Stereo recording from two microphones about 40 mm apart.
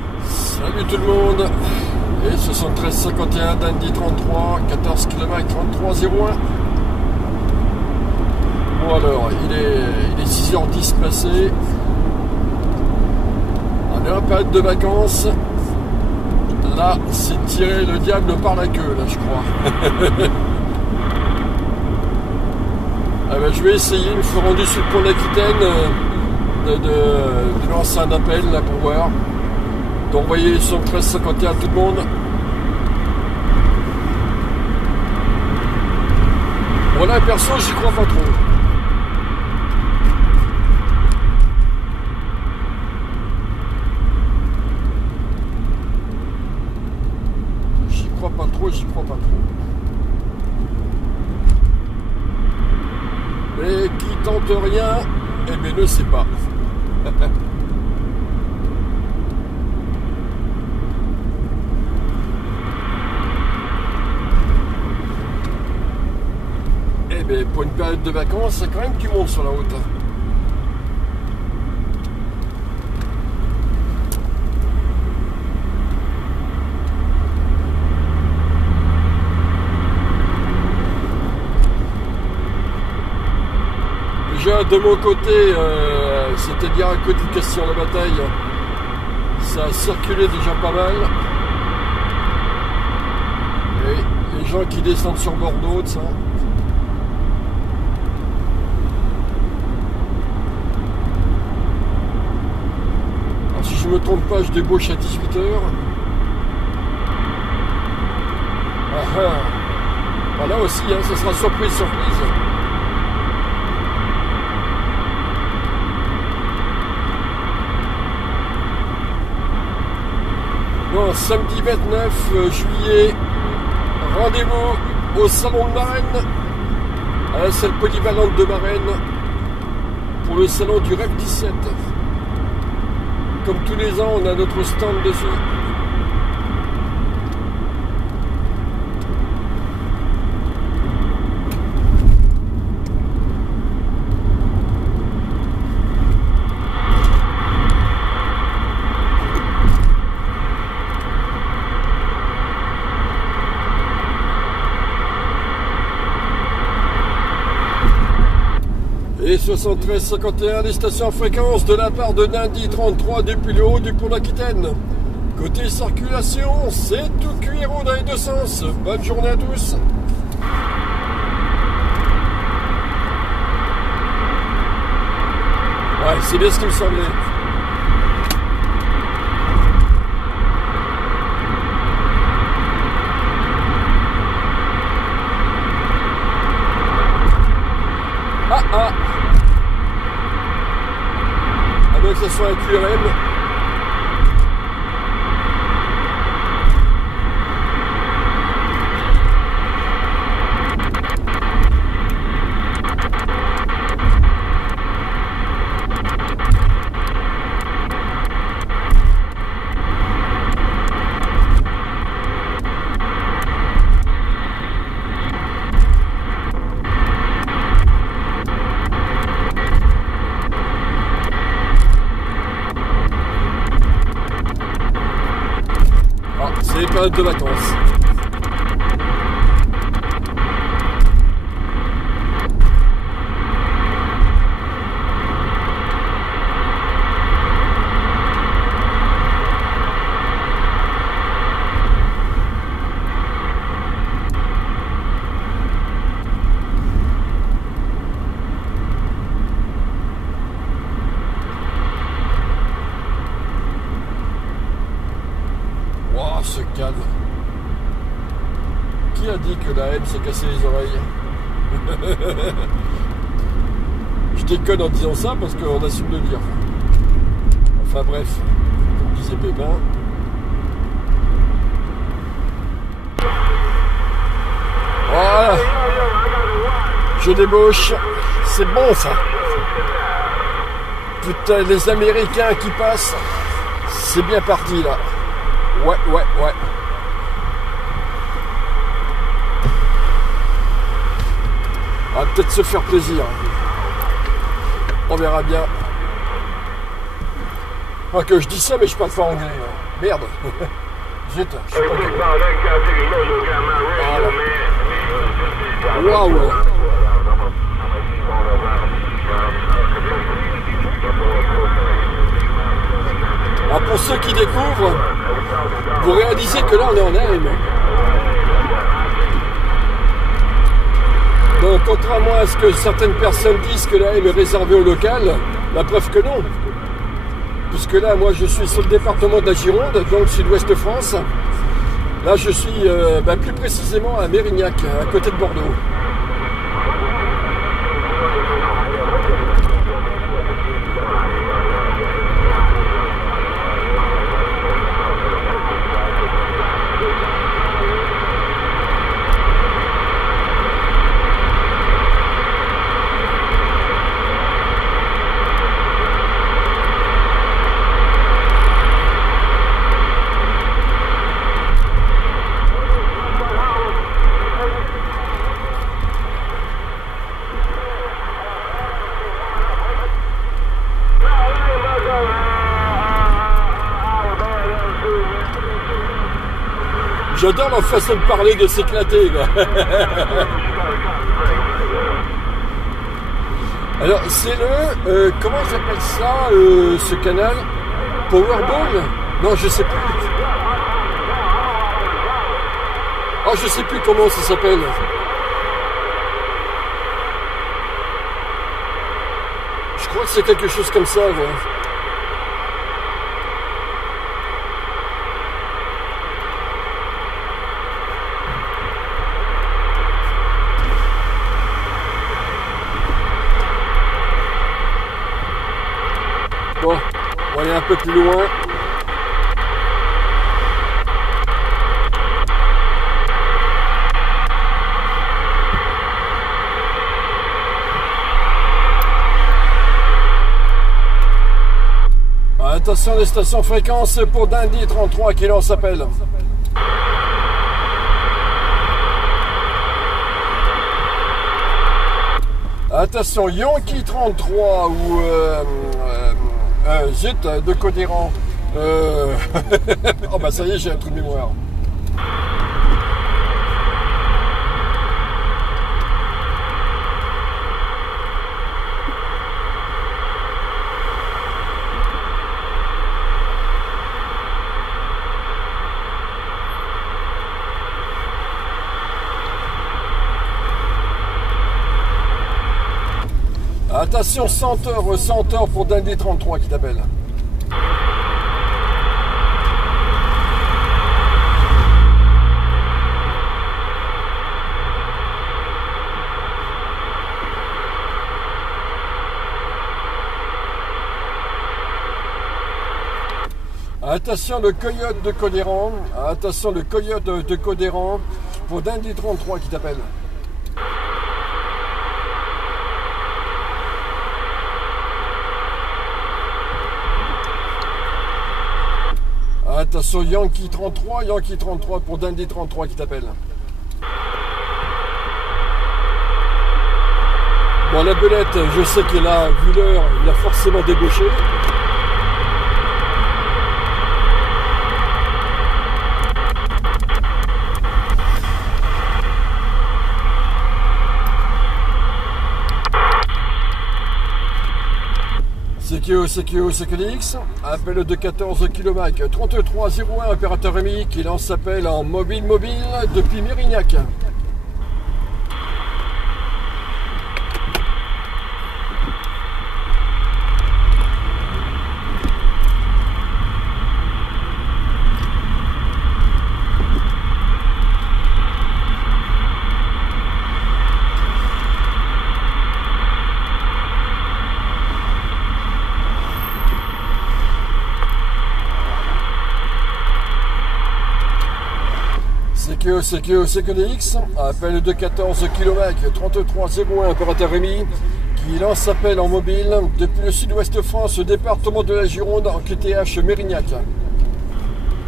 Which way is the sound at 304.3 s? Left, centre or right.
Right.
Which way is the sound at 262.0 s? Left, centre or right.
Right.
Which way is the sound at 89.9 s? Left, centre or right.
Centre.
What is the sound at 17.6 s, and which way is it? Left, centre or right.
Speech, centre.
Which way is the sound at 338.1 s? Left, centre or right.
Right.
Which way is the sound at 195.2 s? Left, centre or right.
Right.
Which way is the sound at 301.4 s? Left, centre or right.
Centre.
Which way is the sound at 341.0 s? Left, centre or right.
Right.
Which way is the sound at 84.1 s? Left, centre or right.
Centre.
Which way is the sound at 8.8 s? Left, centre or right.
Centre.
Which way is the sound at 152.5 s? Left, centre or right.
Right.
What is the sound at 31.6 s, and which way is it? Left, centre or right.
Vehicle, centre.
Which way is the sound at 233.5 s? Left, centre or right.
Right.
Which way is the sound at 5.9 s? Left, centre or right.
Centre.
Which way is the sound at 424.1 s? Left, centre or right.
Right.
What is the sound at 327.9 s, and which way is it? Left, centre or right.
Speech, centre.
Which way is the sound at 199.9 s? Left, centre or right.
Right.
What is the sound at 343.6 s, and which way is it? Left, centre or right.
Vehicle, right.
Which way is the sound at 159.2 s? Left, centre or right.
Centre.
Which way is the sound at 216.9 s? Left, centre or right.
Right.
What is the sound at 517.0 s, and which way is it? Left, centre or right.
Speech, centre.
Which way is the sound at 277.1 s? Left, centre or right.
Centre.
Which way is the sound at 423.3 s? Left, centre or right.
Right.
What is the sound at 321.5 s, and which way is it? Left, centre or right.
Speech, centre.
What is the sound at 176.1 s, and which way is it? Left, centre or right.
Speech, centre.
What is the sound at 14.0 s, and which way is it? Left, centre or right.
Speech, centre.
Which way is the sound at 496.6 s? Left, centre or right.
Right.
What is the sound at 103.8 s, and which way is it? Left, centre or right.
Speech, centre.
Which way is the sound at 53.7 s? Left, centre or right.
Centre.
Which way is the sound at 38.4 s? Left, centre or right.
Right.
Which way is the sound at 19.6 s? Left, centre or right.
Centre.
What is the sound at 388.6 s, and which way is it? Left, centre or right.
Speech, centre.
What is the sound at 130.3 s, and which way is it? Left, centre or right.
Speech, centre.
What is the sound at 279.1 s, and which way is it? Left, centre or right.
Speech, centre.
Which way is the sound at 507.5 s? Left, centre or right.
Centre.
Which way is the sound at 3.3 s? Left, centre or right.
Centre.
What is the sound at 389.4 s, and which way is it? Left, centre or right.
Speech, centre.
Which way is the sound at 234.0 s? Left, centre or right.
Right.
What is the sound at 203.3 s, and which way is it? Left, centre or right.
Music, right.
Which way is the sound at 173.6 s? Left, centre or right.
Right.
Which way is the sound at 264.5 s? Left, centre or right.
Centre.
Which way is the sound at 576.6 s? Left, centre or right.
Centre.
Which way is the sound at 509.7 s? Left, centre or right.
Centre.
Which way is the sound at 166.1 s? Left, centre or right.
Centre.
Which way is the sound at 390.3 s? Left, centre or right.
Centre.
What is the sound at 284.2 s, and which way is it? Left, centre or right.
Speech, centre.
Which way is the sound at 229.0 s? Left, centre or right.
Right.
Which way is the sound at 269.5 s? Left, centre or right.
Centre.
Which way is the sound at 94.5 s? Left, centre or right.
Centre.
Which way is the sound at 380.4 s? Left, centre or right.
Right.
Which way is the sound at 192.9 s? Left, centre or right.
Right.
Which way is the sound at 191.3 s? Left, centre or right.
Right.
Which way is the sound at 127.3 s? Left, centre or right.
Centre.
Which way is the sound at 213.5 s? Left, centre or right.
Right.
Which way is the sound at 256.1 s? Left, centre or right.
Centre.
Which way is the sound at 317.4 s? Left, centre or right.
Right.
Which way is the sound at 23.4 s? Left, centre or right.
Centre.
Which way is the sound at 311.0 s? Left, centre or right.
Centre.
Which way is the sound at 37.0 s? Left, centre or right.
Centre.